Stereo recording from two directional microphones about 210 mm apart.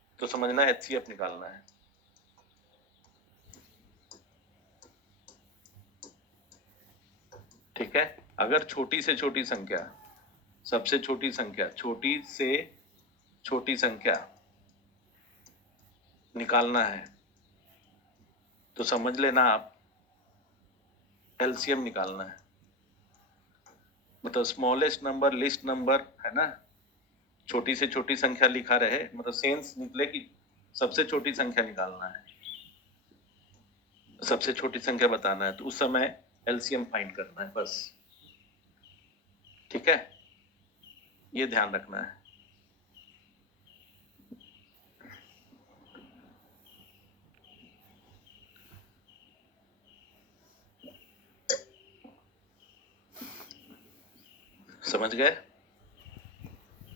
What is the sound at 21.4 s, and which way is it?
Speech, 40° left (ahead or behind).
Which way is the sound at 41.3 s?
40° left (ahead or behind).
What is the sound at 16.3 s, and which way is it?
Speech, 35° left (ahead or behind).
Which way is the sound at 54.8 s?
40° left (ahead or behind).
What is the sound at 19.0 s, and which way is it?
Speech, 35° left (ahead or behind).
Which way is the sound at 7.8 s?
35° left (ahead or behind).